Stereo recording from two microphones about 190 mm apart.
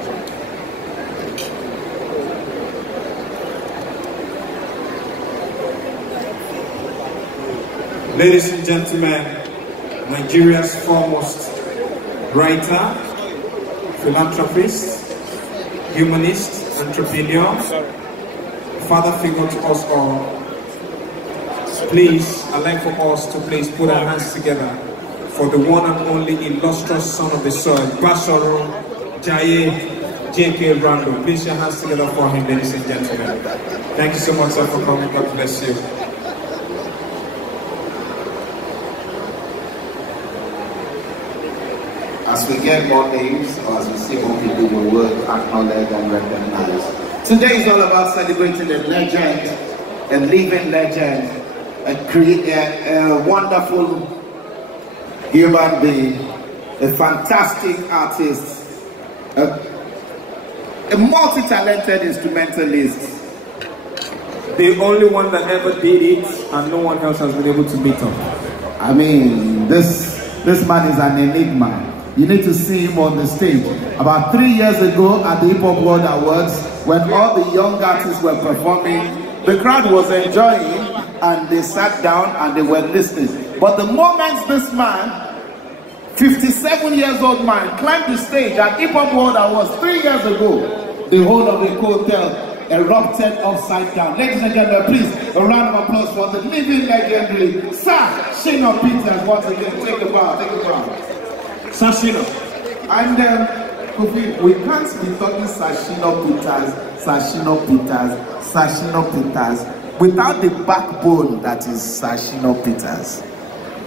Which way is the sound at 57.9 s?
50° right (ahead or behind).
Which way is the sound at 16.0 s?
55° left (ahead or behind).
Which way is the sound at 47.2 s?
45° right (ahead or behind).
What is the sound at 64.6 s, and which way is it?
A man's voice, 15° right (ahead or behind).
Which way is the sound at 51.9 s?
50° right (ahead or behind).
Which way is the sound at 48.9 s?
70° right (ahead or behind).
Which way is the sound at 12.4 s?
50° left (ahead or behind).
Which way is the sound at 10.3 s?
50° left (ahead or behind).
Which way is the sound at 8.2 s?
50° left (ahead or behind).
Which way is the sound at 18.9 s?
55° left (ahead or behind).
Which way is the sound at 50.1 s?
65° right (ahead or behind).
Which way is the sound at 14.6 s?
50° left (ahead or behind).